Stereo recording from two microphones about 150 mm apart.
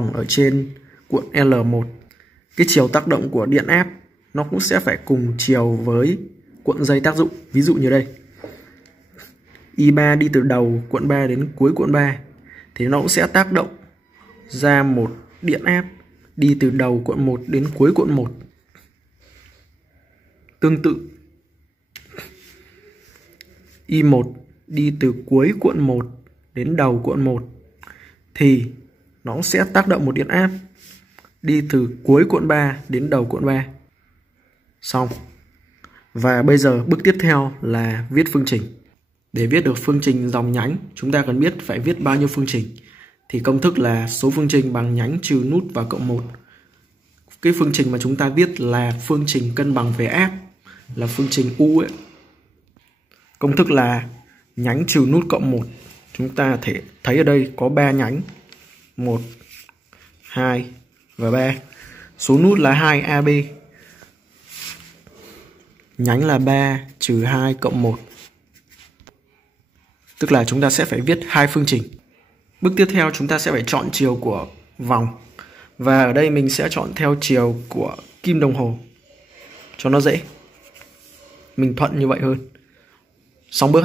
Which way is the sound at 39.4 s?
10° right (ahead or behind).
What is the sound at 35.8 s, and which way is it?
A man's voice, 15° left (ahead or behind).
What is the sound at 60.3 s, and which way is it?
Speech, 5° left (ahead or behind).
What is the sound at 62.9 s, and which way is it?
Speech, 5° left (ahead or behind).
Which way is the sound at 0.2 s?
15° left (ahead or behind).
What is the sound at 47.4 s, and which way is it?
Speech, 15° right (ahead or behind).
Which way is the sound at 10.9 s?
Centre (ahead or behind).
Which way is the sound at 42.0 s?
5° right (ahead or behind).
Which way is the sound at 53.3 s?
15° left (ahead or behind).